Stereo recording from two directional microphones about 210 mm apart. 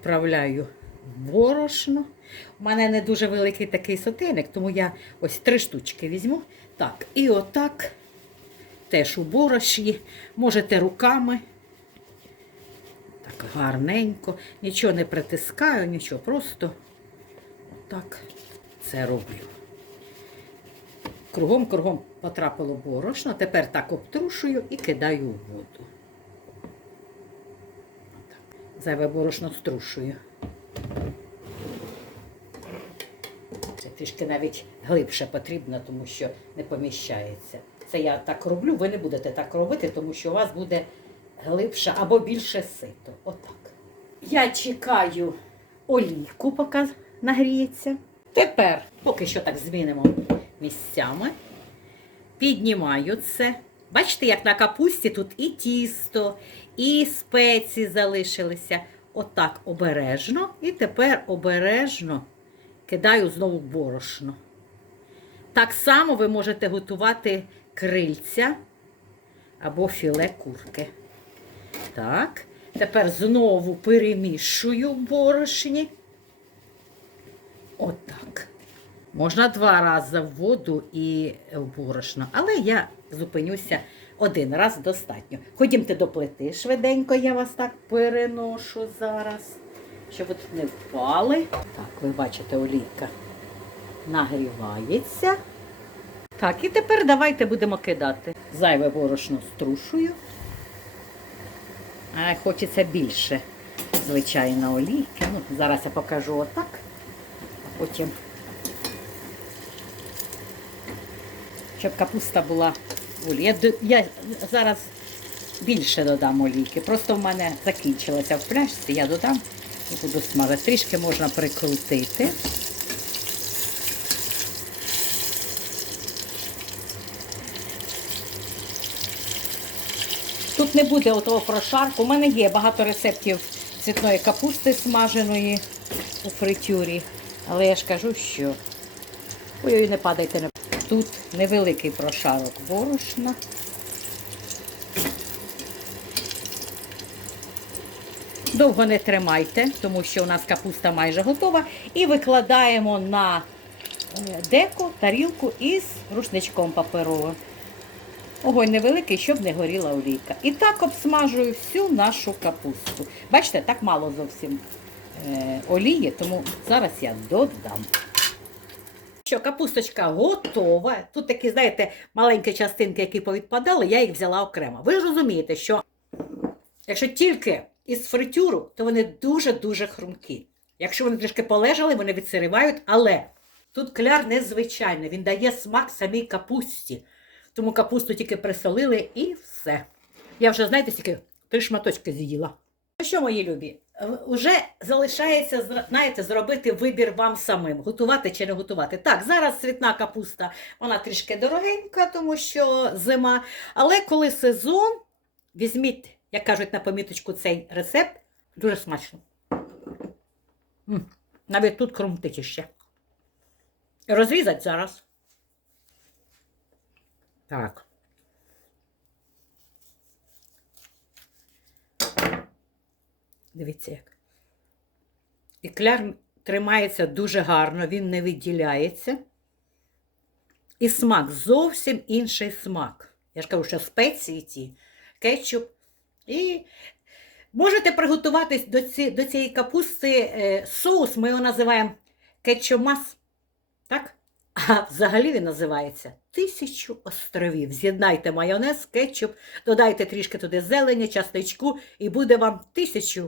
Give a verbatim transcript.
Вправляю борошно. У мене не дуже великий такий сотейник, тому я ось три штучки візьму. Так, і отак теж у борошні. Можете руками. Так, гарненько. Нічого не притискаю, нічого, просто отак це роблю. Кругом-кругом потрапило борошно. Тепер так обтрушую і кидаю у воду. Зайве борошно струшую. Це трішки навіть глибше потрібно, тому що не поміщається. Це я так роблю, ви не будете так робити, тому що у вас буде глибше або більше сито. Отак. Я чекаю олійку, поки нагріється. Тепер, поки що так змінимо місцями, піднімаю це. Бачите, як на капусті тут і тісто, і спеції залишилися. Отак обережно. І тепер обережно кидаю знову борошно. Так само ви можете готувати крильця або філе курки. Так. Тепер знову перемішую в борошні. Отак. Можна два рази в воду і в борошно, але я зупинюся один раз достатньо. Ходімте до плити швиденько, я вас так переношу зараз, щоб ви тут не впали. Так, ви бачите, олійка нагрівається. Так, і тепер давайте будемо кидати. Зайве борошно струшую. А хочеться більше, звичайно, олійки. Ну, зараз я покажу отак, а потім, щоб капуста була в олії. Я, я зараз більше додам олійки. Просто в мене закінчилася в пляшці, я додам і буду смажити. Трішки можна прикрутити. Тут не буде отого прошарку. У мене є багато рецептів цвітної капусти смаженої у фритюрі. Але я ж кажу, що... Ой-ой, не падайте. Не... Тут невеликий прошарок борошна. Довго не тримайте, тому що у нас капуста майже готова. І викладаємо на деко, тарілку із рушничком паперовим. Огонь невеликий, щоб не горіла олійка. І так обсмажую всю нашу капусту. Бачите, так мало зовсім е, олії, тому зараз я додам. Що, капусточка готова. Тут такі, знаєте, маленькі частинки, які повідпадали, я їх взяла окремо. Ви ж розумієте, що якщо тільки із фритюру, то вони дуже-дуже хрумкі. Якщо вони трішки полежали, вони відсиривають, але тут кляр незвичайний, він дає смак самій капусті. Тому капусту тільки присолили і все. Я вже, знаєте, тільки три шматочки з'їла. Ну що, мої любі, вже залишається, знаєте, зробити вибір вам самим. Готувати чи не готувати. Так, зараз цвітна капуста, вона трішки дорогенька, тому що зима. Але коли сезон, візьміть, як кажуть на поміточку, цей рецепт. Дуже смачно. М-м, навіть тут хрумтить ще. Розрізать зараз. Так. Дивіться як. І кляр тримається дуже гарно, він не відділяється. І смак, зовсім інший смак. Я ж кажу, що спеції ті, кетчуп. І можете приготувати до, ці, до цієї капусти е, соус, ми його називаємо кетчумас. Так? А взагалі він називається «Тисячу островів». З'єднайте майонез, кетчуп, додайте трішки туди зелені, часничку і буде вам тисячу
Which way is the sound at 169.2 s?
35° left (ahead or behind).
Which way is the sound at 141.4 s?
45° left (ahead or behind).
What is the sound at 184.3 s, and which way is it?
Speech, 55° left (ahead or behind).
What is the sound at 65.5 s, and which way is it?
Speech, 60° left (ahead or behind).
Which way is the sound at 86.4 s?
10° left (ahead or behind).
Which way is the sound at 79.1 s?
60° left (ahead or behind).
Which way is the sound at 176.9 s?
55° left (ahead or behind).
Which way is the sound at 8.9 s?
55° left (ahead or behind).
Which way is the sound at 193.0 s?
25° left (ahead or behind).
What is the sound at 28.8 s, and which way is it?
Speech, 60° left (ahead or behind).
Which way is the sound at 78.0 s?
60° left (ahead or behind).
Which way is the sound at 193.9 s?
60° left (ahead or behind).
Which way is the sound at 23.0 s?
60° left (ahead or behind).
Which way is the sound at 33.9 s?
55° left (ahead or behind).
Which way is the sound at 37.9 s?
50° left (ahead or behind).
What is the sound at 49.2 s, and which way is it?
Speech, 60° left (ahead or behind).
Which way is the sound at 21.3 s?
55° left (ahead or behind).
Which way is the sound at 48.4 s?
35° left (ahead or behind).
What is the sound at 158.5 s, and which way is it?
Speech, 40° left (ahead or behind).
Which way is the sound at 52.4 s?
60° left (ahead or behind).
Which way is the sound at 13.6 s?
55° left (ahead or behind).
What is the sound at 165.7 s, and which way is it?
Speech, 45° left (ahead or behind).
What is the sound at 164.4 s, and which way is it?
Frying, 40° left (ahead or behind).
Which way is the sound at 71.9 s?
60° left (ahead or behind).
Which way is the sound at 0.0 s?
55° left (ahead or behind).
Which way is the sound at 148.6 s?
50° left (ahead or behind).